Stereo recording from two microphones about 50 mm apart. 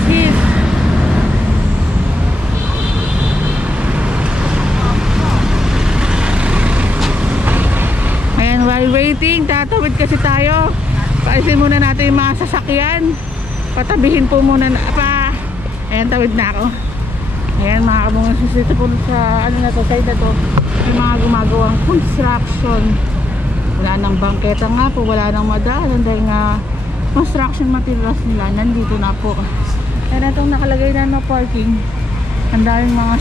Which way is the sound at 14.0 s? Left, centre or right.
Right.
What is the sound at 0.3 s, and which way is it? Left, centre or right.
Vehicle, right.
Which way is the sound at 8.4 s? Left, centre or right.
Right.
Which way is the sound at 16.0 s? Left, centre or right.
Right.